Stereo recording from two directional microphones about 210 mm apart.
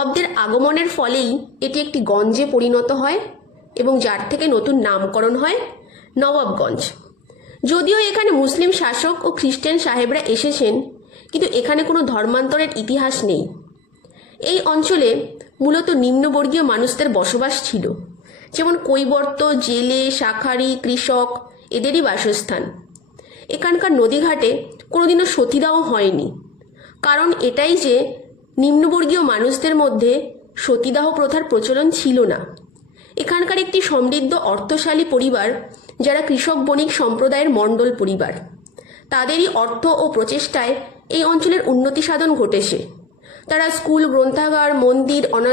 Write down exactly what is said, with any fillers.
শব্দের আগমনের ফলেই এটি একটি গঞ্জে পরিণত হয় এবং যার থেকে নতুন নামকরণ হয় নবাবগঞ্জ। যদিও এখানে মুসলিম শাসক ও খ্রিস্টান সাহেবরা এসেছেন, কিন্তু এখানে কোনো ধর্মান্তরের ইতিহাস নেই। এই অঞ্চলে মূলত নিম্নবর্গীয় মানুষদের বসবাস ছিল, যেমন কৈবর্ত, জেলে, শাখারি, কৃষক এদেরই বাসস্থান। এখানকার নদীঘাটে কোনোদিনও সতীদাহ হয়নি, কারণ এটাই যে নিম্নবর্গীয় মানুষদের মধ্যে সতীদাহ প্রথার প্রচলন ছিল না। এখানকার একটি সমৃদ্ধ অর্থশালী পরিবার যারা কৃষক বণিক সম্প্রদায়ের মণ্ডল পরিবার। তাদেরই অর্থ ও প্রচেষ্টায় এই অঞ্চলের উন্নতি সাধন ঘটেছে। তারা স্কুল, গ্রন্থাগার, মন্দির, অনাথ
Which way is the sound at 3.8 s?
30° left (ahead or behind).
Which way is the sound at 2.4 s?
45° left (ahead or behind).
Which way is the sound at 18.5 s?
45° left (ahead or behind).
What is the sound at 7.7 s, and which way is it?
A woman's voice, 45° left (ahead or behind).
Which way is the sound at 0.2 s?
45° left (ahead or behind).